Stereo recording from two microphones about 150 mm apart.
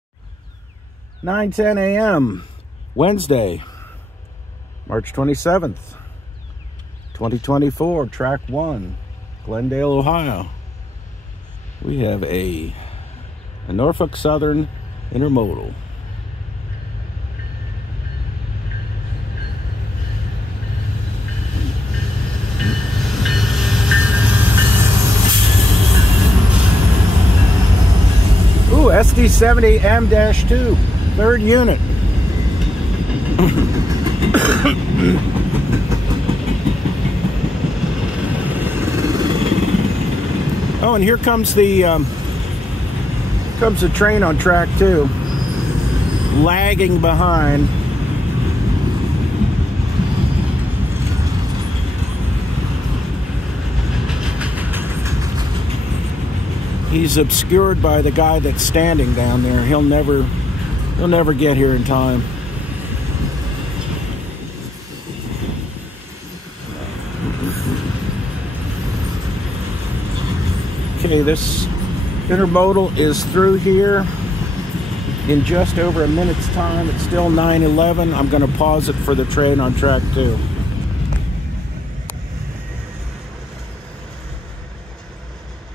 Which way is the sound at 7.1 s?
20° left (ahead or behind).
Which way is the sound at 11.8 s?
40° left (ahead or behind).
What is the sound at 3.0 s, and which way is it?
Speech, 40° left (ahead or behind).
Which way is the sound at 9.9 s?
60° left (ahead or behind).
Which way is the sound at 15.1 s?
55° left (ahead or behind).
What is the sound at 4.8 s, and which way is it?
Speech, 15° left (ahead or behind).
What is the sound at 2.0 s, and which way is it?
Speech, 10° left (ahead or behind).